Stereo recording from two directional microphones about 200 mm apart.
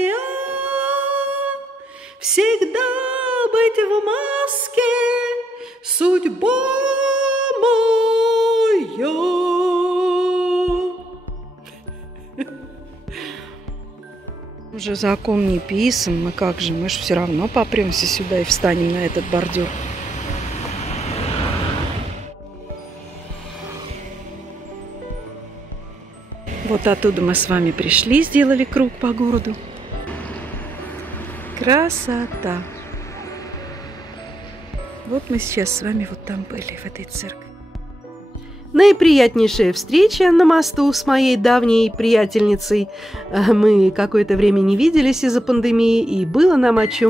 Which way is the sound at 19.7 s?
35° left (ahead or behind).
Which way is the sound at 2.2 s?
5° right (ahead or behind).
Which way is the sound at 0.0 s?
10° right (ahead or behind).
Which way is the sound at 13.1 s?
Centre (ahead or behind).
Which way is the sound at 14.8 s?
Centre (ahead or behind).